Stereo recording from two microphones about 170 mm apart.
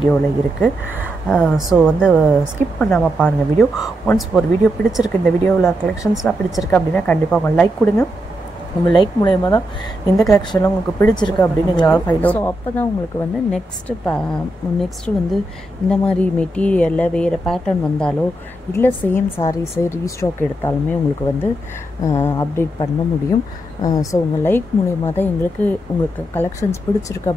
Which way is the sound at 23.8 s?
20° left (ahead or behind).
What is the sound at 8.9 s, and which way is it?
Speech, 25° left (ahead or behind).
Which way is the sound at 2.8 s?
5° left (ahead or behind).